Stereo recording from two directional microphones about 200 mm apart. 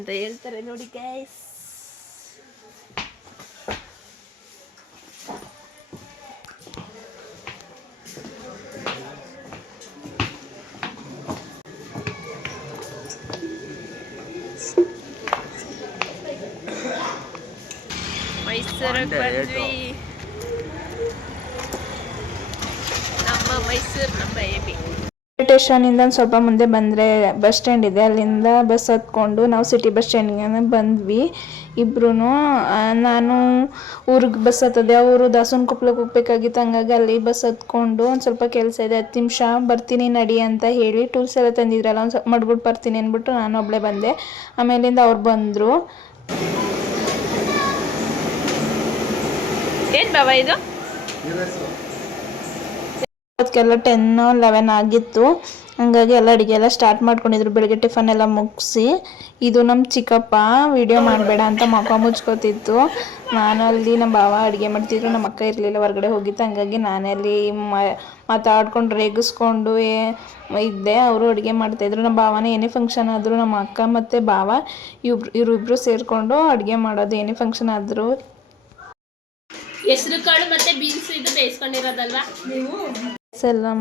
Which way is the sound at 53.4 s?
15° left (ahead or behind).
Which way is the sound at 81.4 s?
15° left (ahead or behind).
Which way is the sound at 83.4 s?
15° left (ahead or behind).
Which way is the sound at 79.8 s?
15° left (ahead or behind).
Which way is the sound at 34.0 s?
20° left (ahead or behind).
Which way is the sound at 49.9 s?
5° right (ahead or behind).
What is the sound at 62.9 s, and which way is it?
A woman's voice, 20° left (ahead or behind).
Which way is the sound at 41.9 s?
15° left (ahead or behind).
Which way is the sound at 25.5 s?
20° left (ahead or behind).